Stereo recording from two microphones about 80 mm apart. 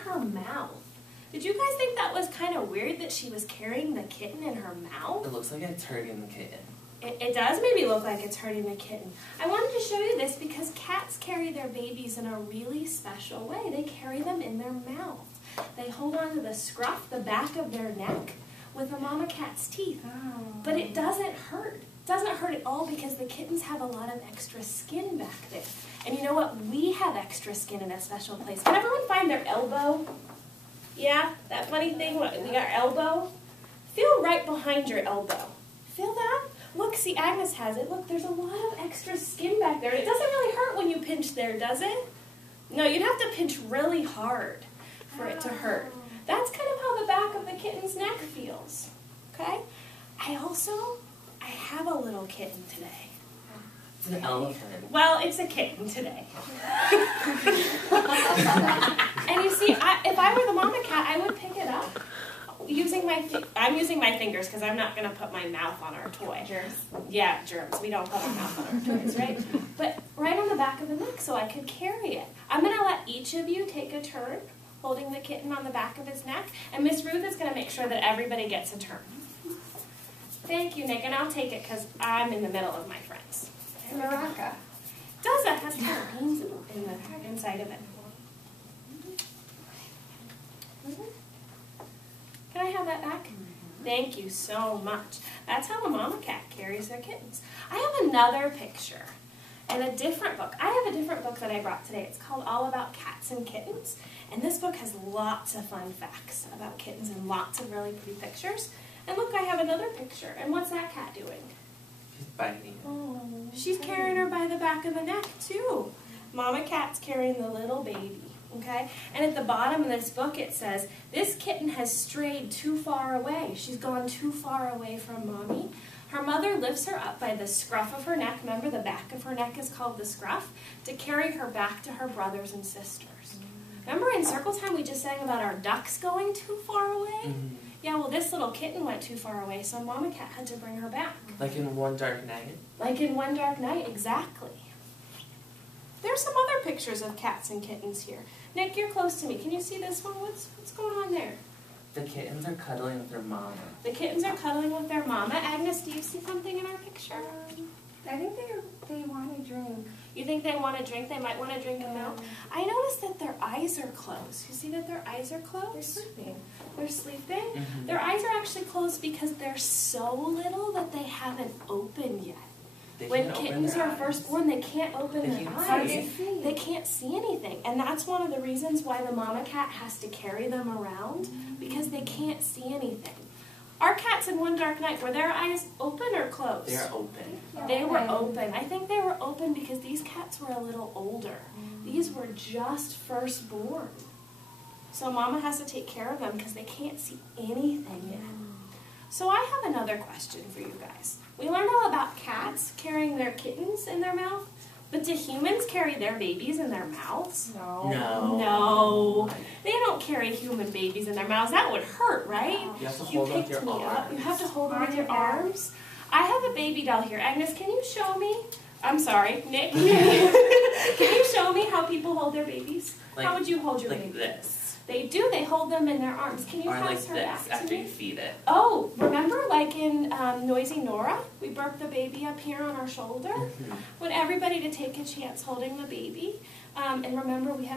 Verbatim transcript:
her mouth. Did you guys think that was kind of weird that she was carrying the kitten in her mouth? It looks like it's hurting the kitten. It, it does maybe look like it's hurting the kitten. I wanted to show you this because cats carry their babies in a really special way. They carry them in their mouth. They hold on to the scruff, the back of their neck, with a mama cat's teeth. Oh. But it doesn't hurt. It doesn't hurt at all because the kittens have a lot of extra skin back there. And you know what? We have extra skin in a special place. Can everyone find their elbow? Yeah, that funny thing, we got our elbow. Feel right behind your elbow. Feel that? Look, see, Agnes has it. Look, there's a lot of extra skin back there. It doesn't really hurt when you pinch there, does it? No, you'd have to pinch really hard for it to hurt. That's kind of how the back of the kitten's neck feels, okay? I also, I have a little kitten today. It's an elephant. Well, it's a kitten today. And you see, I, if I were the mama cat, I would pick it up using my, I'm using my fingers because I'm not going to put my mouth on our toy. Germs? Yeah, germs. We don't put our mouth on our toys, right? But right on the back of the neck so I could carry it. I'm going to let each of you take a turn holding the kitten on the back of his neck, and Miss Ruth is going to make sure that everybody gets a turn. Thank you, Nick, and I'll take it because I'm in the middle of my friends. Maraca. Does it has beans in the inside of it? Mm-hmm. Can I have that back? Mm-hmm. Thank you so much. That's how the mama cat carries their kittens. I have another picture and a different book. I have a different book that I brought today. It's called All About Cats and Kittens, and this book has lots of fun facts about kittens and lots of really pretty pictures. And look, I have another picture. And what's that cat doing? She's biting it. Oh, she's carrying her by the back of the neck, too. Mama cat's carrying the little baby, okay? And at the bottom of this book it says, this kitten has strayed too far away. She's gone too far away from mommy. Her mother lifts her up by the scruff of her neck. Remember, the back of her neck is called the scruff, to carry her back to her brothers and sisters. Remember in circle time we just sang about our ducks going too far away? Mm-hmm. Yeah, well, this little kitten went too far away, so Mama Cat had to bring her back. Like in One Dark Night? Like in One Dark Night, exactly. There's some other pictures of cats and kittens here. Nick, you're close to me. Can you see this one? What's, what's going on there? The kittens are cuddling with their mama. The kittens are cuddling with their mama. Agnes, do you see something in our picture? Um, I think they they want to drink. You think they want to drink? They might want to drink yeah. a milk. I noticed that their eyes are closed. You see that their eyes are closed? They're sleeping. They're sleeping? Mm-hmm. Their eyes are actually closed because they're so little that they haven't opened yet. They when kittens are eyes. first born, they can't open they their eyes. They, they can't see anything. And that's one of the reasons why the mama cat has to carry them around, mm-hmm. because they can't see anything. Our cats in One Dark Night, were their eyes open or closed? They're open. They were open. I think they were open because these cats were a little older. Mm. These were just first born. So Mama has to take care of them because they can't see anything yet. Mm. So I have another question for you guys. We learned all about cats carrying their kittens in their mouth, but do humans carry their babies in their mouths? No. No. No. They don't carry human babies in their mouths. That would hurt, right? You have to hold you picked with your me arms. Up. You have to hold them with your arms. I have a baby doll here. Agnes, can you show me? I'm sorry, Nick. Can you show me how people hold their babies? Like, how would you hold your like baby? Like this. They do. They hold them in their arms. Can you or pass like her this, back to after me? You feed it. Oh, remember like in um, Noisy Nora? We burp the baby up here on our shoulder. Mm-hmm. Want everybody to take a chance holding the baby. Um, and remember, we have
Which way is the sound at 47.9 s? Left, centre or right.
Centre.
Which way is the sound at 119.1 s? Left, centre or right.
Centre.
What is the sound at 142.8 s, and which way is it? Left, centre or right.
Speech, centre.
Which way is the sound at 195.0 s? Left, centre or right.
Centre.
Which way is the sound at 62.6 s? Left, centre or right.
Centre.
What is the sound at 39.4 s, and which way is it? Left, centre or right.
A woman's voice, centre.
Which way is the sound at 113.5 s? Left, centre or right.
Centre.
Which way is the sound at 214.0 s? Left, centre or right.
Centre.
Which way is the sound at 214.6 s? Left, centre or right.
Centre.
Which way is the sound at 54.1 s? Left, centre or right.
Centre.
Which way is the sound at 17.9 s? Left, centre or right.
Centre.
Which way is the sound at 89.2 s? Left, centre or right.
Centre.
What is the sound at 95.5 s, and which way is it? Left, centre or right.
A woman's voice, centre.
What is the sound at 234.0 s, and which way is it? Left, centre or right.
A woman's voice, centre.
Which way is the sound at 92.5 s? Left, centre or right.
Centre.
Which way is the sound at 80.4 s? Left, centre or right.
Centre.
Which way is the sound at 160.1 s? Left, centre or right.
Centre.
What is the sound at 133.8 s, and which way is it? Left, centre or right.
A woman's voice, centre.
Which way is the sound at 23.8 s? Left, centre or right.
Centre.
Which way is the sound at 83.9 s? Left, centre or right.
Centre.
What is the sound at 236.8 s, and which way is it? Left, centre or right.
A woman's voice, centre.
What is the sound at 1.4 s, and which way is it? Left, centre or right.
A woman's voice, centre.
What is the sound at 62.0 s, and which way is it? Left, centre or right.
Speech, centre.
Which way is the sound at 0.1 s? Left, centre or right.
Centre.